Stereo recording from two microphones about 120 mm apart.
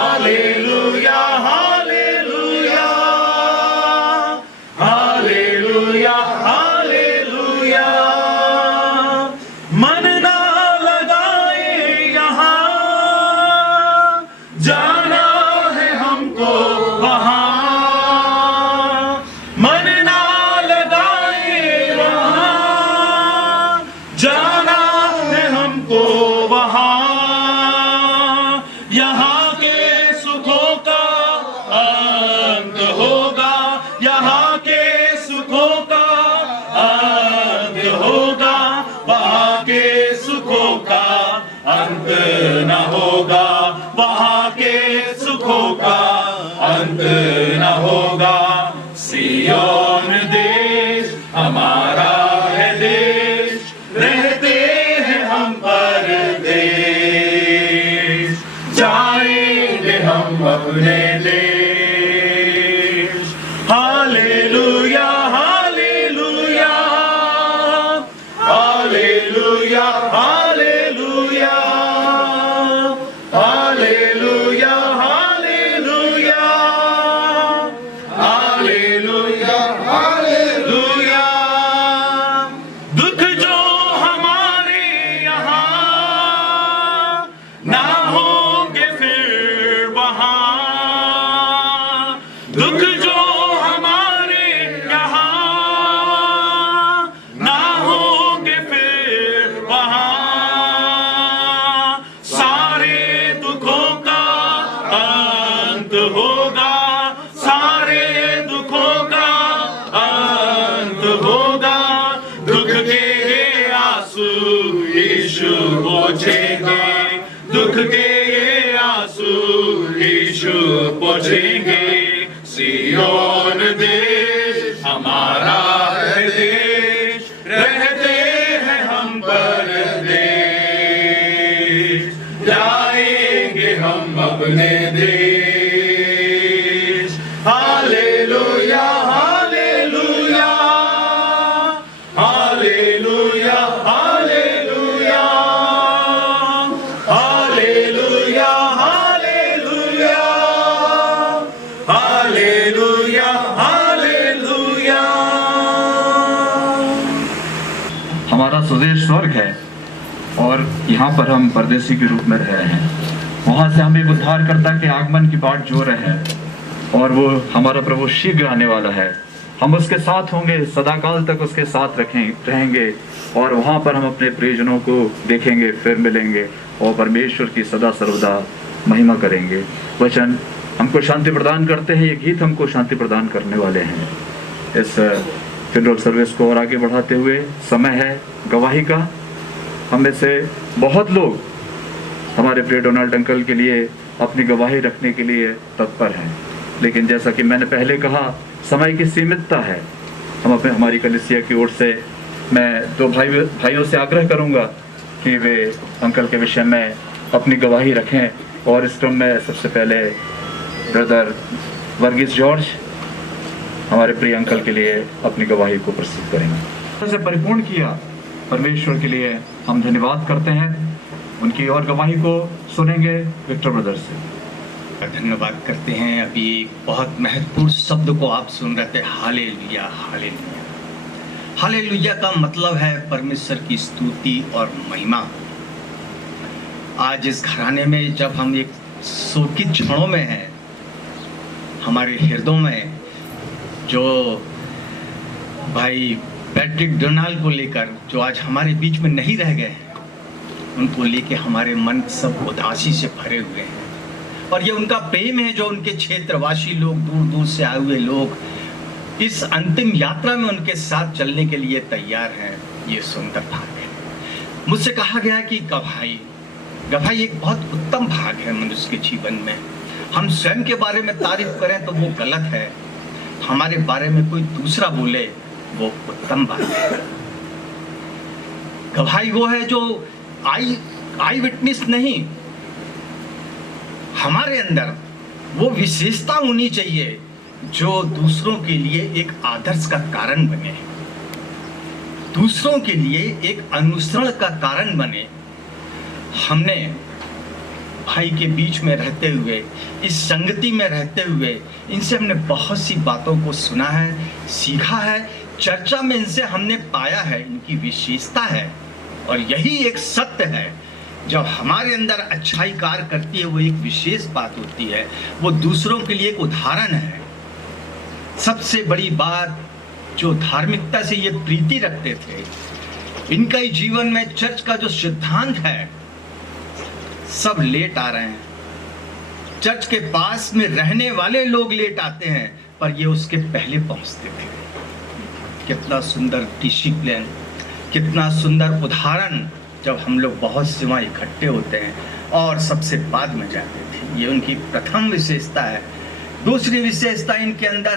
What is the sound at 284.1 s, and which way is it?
A man's voice, 20° left (ahead or behind).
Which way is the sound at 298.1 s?
20° left (ahead or behind).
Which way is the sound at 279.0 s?
20° left (ahead or behind).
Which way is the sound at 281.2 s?
20° left (ahead or behind).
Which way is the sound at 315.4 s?
20° left (ahead or behind).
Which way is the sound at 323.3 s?
20° left (ahead or behind).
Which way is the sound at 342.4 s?
20° left (ahead or behind).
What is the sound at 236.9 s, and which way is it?
A man's voice, 25° left (ahead or behind).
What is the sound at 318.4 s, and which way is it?
A man's voice, 20° left (ahead or behind).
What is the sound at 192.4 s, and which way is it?
Speech, 30° left (ahead or behind).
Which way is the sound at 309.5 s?
25° left (ahead or behind).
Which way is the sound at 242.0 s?
25° left (ahead or behind).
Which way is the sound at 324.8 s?
20° left (ahead or behind).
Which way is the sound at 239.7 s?
25° left (ahead or behind).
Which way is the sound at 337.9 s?
20° left (ahead or behind).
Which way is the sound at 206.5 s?
30° left (ahead or behind).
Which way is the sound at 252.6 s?
25° left (ahead or behind).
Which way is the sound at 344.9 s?
25° left (ahead or behind).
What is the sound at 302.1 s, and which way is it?
A man's voice, 25° left (ahead or behind).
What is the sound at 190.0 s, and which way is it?
Speech, 30° left (ahead or behind).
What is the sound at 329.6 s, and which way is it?
A man's voice, 20° left (ahead or behind).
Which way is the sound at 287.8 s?
20° left (ahead or behind).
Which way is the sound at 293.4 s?
25° left (ahead or behind).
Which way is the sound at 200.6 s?
35° left (ahead or behind).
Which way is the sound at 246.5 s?
25° left (ahead or behind).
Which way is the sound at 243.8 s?
25° left (ahead or behind).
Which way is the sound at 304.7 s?
25° left (ahead or behind).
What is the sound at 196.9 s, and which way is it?
Speech, 30° left (ahead or behind).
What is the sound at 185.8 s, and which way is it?
Speech, 35° left (ahead or behind).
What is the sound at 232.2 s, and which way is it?
A man's voice, 20° left (ahead or behind).